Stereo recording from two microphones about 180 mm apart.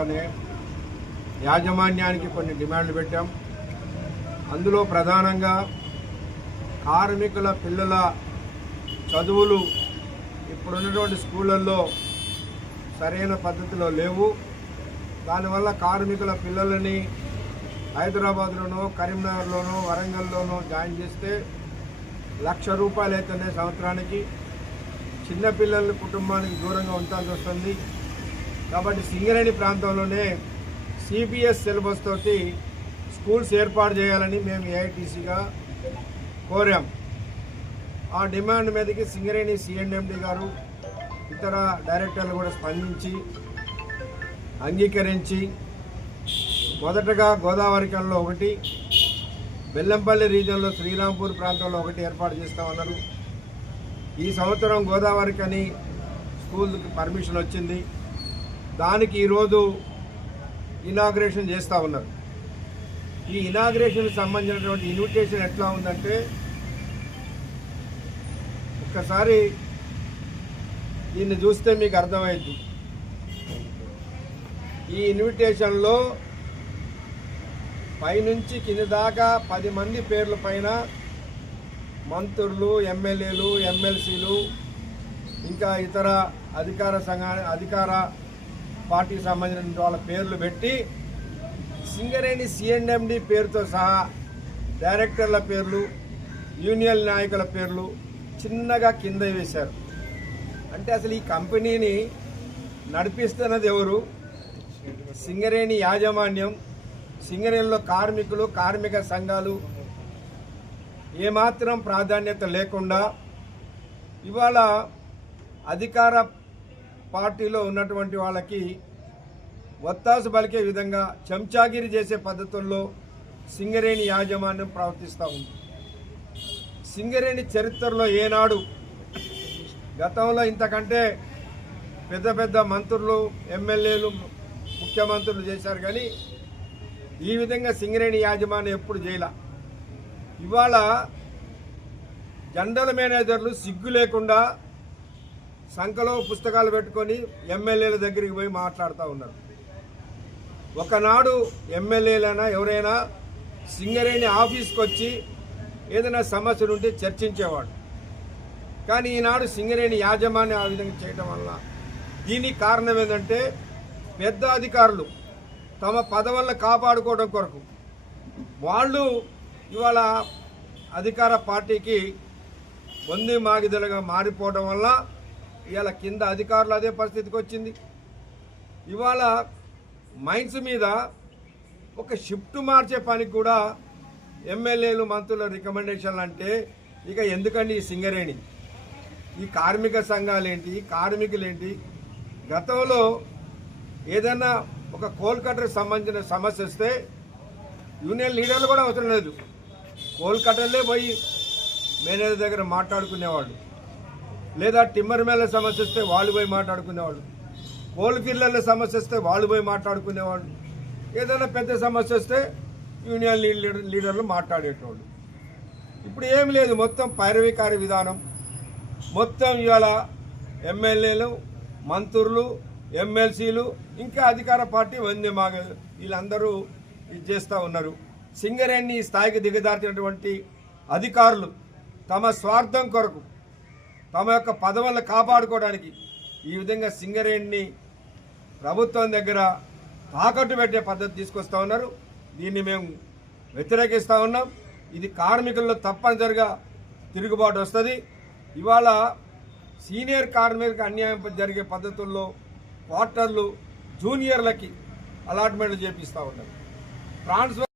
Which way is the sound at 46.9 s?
15° right (ahead or behind).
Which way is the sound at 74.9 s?
10° right (ahead or behind).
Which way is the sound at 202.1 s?
35° right (ahead or behind).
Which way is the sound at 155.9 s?
10° right (ahead or behind).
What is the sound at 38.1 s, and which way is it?
A man's voice, 15° right (ahead or behind).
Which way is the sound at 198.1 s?
40° right (ahead or behind).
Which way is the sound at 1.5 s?
15° right (ahead or behind).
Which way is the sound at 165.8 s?
10° right (ahead or behind).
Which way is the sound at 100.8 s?
15° right (ahead or behind).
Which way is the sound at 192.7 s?
40° right (ahead or behind).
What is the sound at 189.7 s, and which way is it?
A man's voice, 40° right (ahead or behind).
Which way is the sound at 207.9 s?
40° right (ahead or behind).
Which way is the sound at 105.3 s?
10° right (ahead or behind).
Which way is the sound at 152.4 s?
15° right (ahead or behind).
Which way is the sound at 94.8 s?
15° right (ahead or behind).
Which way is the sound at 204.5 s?
40° right (ahead or behind).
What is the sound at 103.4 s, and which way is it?
A man's voice, 15° right (ahead or behind).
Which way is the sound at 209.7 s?
20° right (ahead or behind).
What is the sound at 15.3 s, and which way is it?
Speech, 15° right (ahead or behind).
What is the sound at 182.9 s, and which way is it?
A man's voice, 40° right (ahead or behind).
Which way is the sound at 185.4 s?
15° right (ahead or behind).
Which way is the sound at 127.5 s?
15° right (ahead or behind).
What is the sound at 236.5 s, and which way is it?
A man's voice, 35° right (ahead or behind).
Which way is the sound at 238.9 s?
40° right (ahead or behind).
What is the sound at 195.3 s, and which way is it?
A man's voice, 15° right (ahead or behind).